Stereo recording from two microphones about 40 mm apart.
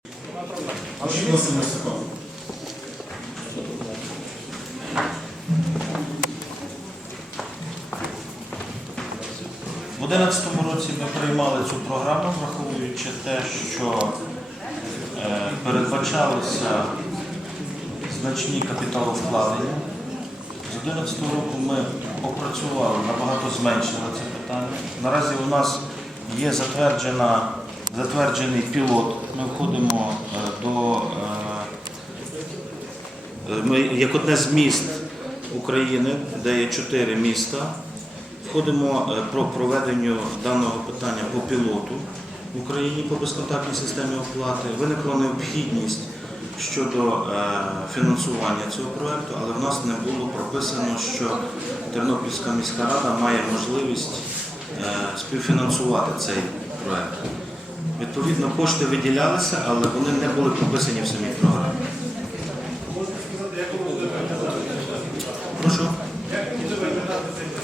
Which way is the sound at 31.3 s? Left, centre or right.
Right.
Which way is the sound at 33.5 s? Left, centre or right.
Centre.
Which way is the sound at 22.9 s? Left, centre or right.
Centre.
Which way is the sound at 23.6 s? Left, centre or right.
Centre.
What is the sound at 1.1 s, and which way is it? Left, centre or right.
A man's voice, centre.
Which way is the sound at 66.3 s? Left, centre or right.
Centre.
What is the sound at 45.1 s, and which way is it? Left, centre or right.
A man's voice, centre.